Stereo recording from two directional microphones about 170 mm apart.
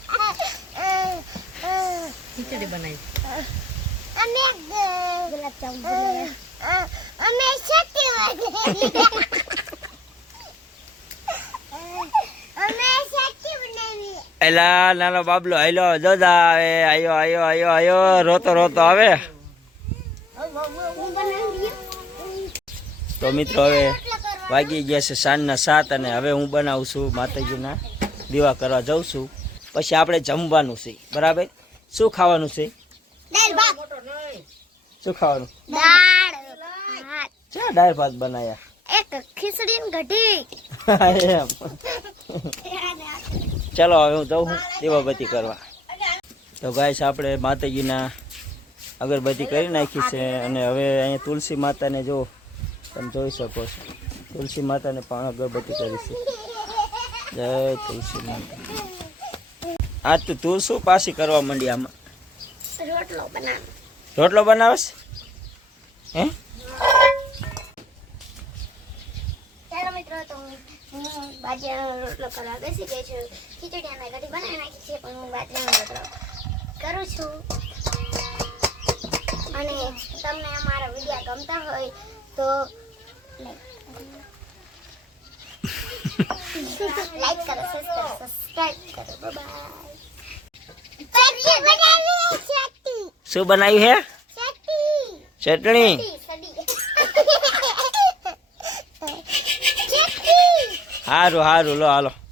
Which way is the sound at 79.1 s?
10° right (ahead or behind).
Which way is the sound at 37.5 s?
20° left (ahead or behind).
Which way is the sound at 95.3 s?
5° right (ahead or behind).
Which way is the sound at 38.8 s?
10° right (ahead or behind).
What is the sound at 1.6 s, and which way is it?
Babbling, 20° right (ahead or behind).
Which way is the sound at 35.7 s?
5° right (ahead or behind).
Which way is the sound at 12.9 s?
10° left (ahead or behind).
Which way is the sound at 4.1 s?
25° right (ahead or behind).